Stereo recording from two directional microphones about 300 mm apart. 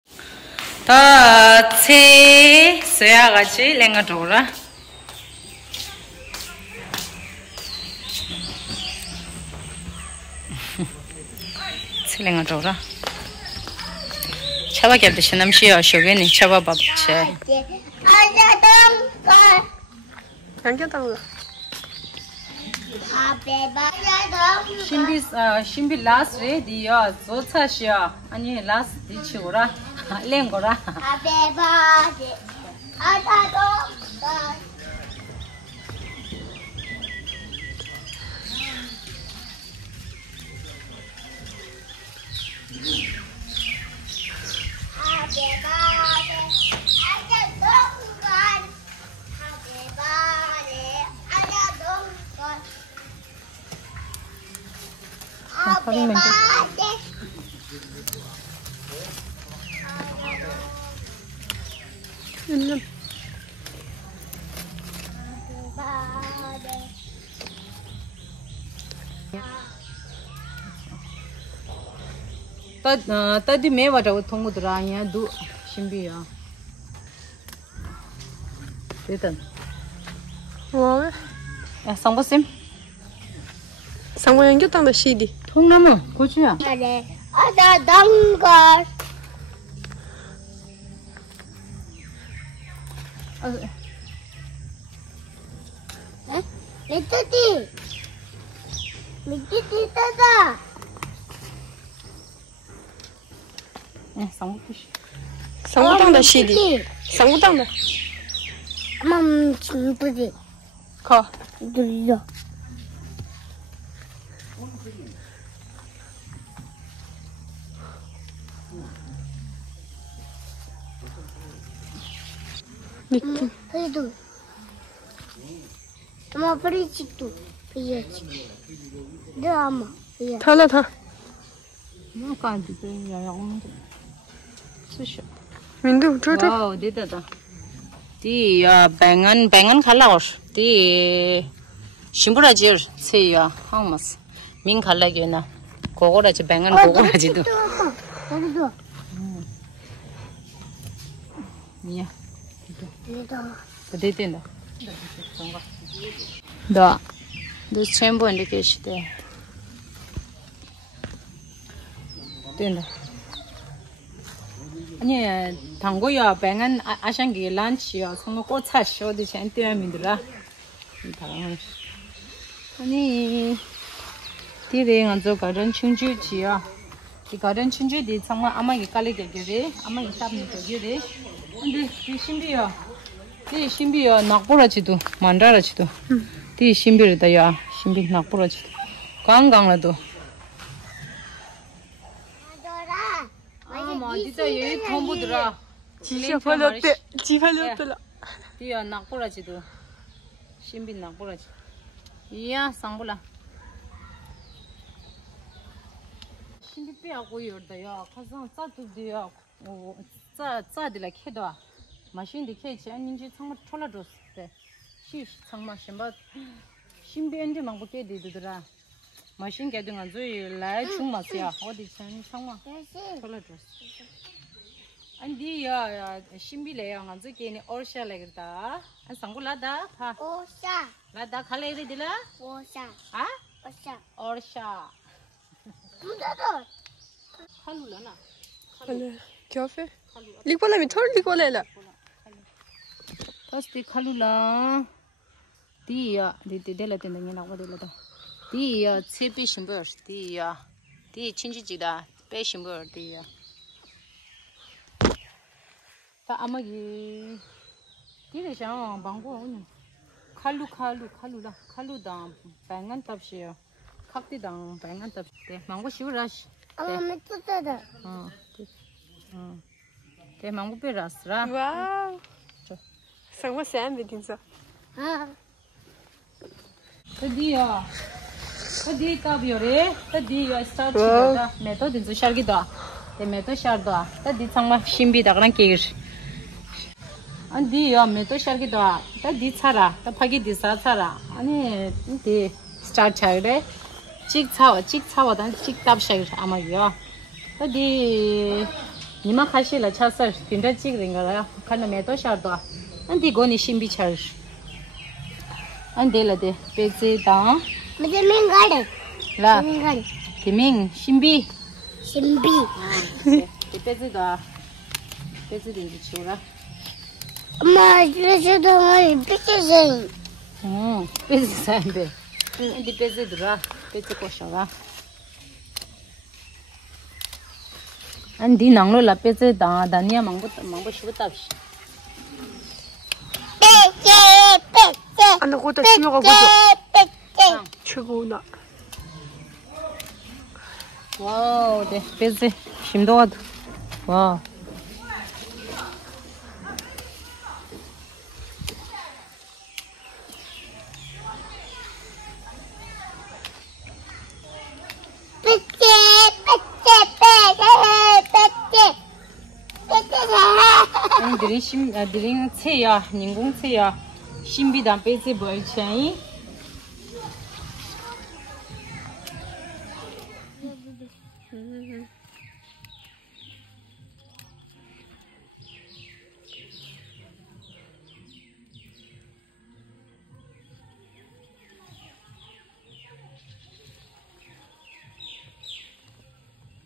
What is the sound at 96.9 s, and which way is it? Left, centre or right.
A child's voice, centre.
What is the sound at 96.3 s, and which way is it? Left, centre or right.
Cricket, centre.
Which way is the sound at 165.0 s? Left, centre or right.
Centre.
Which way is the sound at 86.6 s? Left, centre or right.
Right.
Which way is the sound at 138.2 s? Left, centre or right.
Right.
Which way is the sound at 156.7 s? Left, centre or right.
Centre.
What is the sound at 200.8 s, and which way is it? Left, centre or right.
Speech, centre.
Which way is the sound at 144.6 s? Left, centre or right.
Centre.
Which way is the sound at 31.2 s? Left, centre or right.
Centre.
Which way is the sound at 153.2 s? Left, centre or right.
Centre.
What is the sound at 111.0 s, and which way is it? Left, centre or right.
A child's voice, centre.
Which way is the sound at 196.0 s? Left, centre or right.
Centre.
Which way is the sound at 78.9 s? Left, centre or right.
Centre.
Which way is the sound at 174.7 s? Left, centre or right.
Centre.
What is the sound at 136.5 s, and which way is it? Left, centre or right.
Speech, centre.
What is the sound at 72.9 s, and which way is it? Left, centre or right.
Speech, centre.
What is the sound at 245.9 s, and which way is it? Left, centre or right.
Speech, left.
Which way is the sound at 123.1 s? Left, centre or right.
Centre.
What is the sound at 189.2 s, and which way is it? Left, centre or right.
Speech, right.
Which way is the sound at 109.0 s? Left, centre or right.
Centre.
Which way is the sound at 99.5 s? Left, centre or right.
Centre.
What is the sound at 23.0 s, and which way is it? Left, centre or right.
Child singing, left.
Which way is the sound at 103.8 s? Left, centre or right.
Centre.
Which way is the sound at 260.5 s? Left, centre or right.
Centre.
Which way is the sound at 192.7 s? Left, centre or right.
Centre.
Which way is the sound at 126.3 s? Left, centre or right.
Centre.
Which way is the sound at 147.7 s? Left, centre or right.
Centre.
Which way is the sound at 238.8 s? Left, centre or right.
Centre.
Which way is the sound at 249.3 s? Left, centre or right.
Centre.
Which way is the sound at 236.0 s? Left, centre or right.
Centre.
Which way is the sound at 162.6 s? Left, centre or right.
Centre.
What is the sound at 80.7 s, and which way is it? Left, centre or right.
Speech, centre.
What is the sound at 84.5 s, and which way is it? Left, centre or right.
Speech, centre.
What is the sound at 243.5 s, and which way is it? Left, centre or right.
Speech, left.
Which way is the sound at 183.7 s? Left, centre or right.
Centre.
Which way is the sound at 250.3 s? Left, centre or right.
Centre.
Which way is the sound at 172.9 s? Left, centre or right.
Centre.